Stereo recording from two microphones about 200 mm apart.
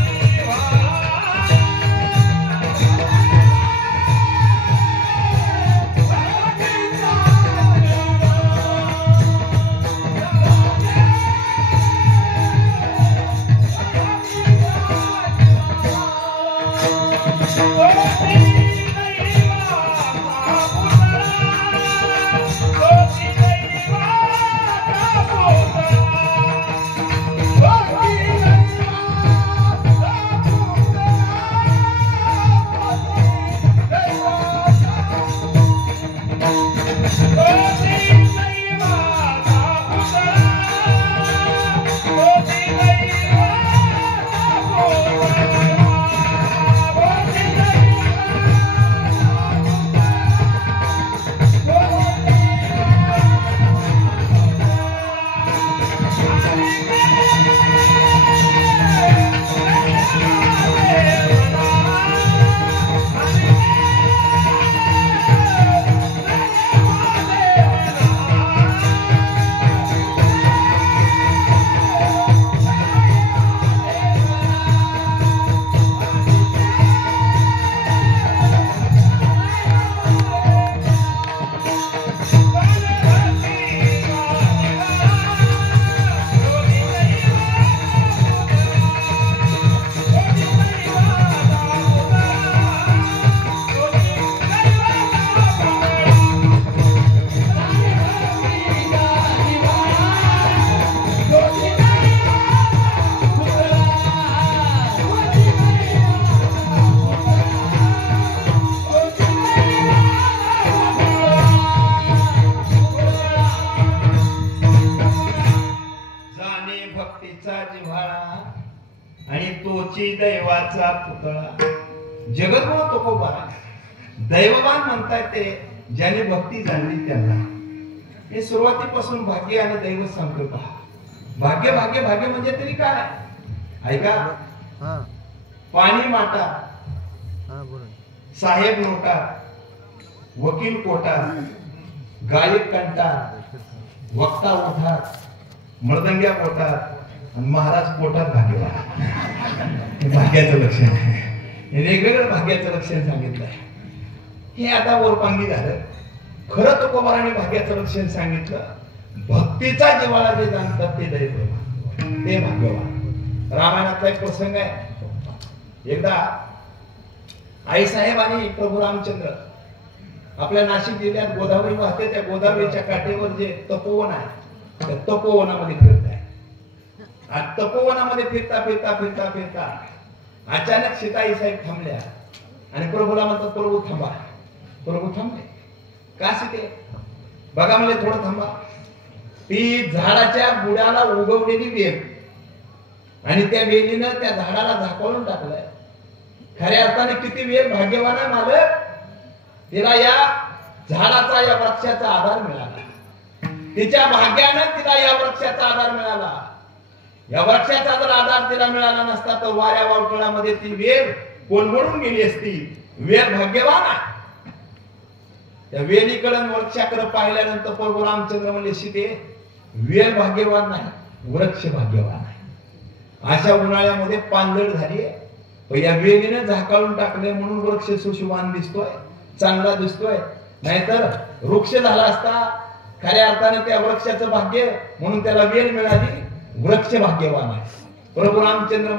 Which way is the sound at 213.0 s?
45° left (ahead or behind).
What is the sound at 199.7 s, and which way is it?
Speech, 45° left (ahead or behind).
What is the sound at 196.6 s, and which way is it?
Speech, 45° left (ahead or behind).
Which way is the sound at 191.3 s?
45° left (ahead or behind).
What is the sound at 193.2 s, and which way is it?
Speech, 45° left (ahead or behind).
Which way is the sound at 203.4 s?
45° left (ahead or behind).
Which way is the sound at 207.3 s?
45° left (ahead or behind).